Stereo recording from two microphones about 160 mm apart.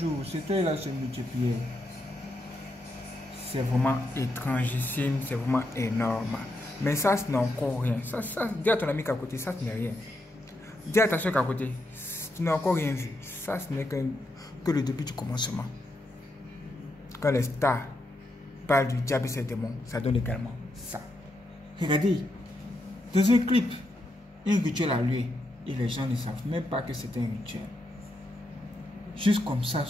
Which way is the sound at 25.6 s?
30° right (ahead or behind).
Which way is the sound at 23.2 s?
35° right (ahead or behind).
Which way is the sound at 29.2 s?
35° right (ahead or behind).